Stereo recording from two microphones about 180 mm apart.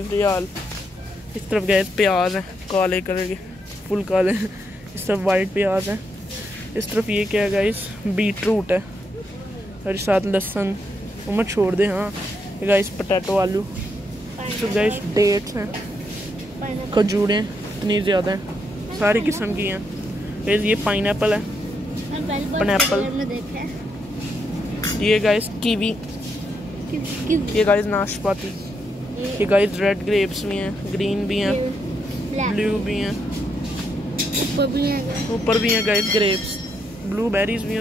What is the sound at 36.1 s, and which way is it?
Speech, 30° right (ahead or behind).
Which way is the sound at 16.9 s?
20° right (ahead or behind).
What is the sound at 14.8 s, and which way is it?
Speech, 10° right (ahead or behind).